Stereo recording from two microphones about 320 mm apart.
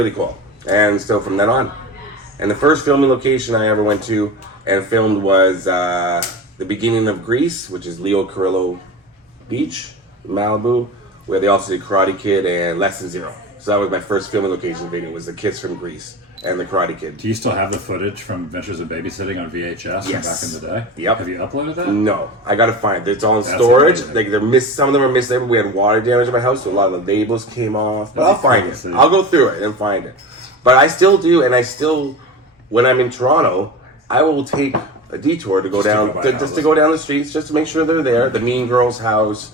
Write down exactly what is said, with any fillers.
really cool. And so from then on. And the first filming location I ever went to and filmed was uh, the beginning of Greece, which is Leo Carrillo Beach, Malibu, where they also did Karate Kid and Less Than Zero. So that was my first filming location video, was the kids from Greece and the Karate Kid. Do you still have the footage from Adventures of Babysitting on V H S yes. from back in the day? Yep. Have you uploaded that? No. I gotta find it. It's all in That's storage. Amazing. Like they're miss some of them are missing. We had water damage in my house, so a lot of the labels came off. But That'd I'll find it. I'll go through it and find it. But I still do, and I still, when I'm in Toronto, I will take a detour to go just down, to go to, just to go down the streets, just to make sure they're there. The Mean Girls house,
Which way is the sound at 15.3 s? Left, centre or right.
Centre.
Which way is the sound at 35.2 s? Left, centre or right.
Centre.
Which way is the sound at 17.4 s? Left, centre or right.
Right.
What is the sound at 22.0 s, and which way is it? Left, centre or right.
Speech, centre.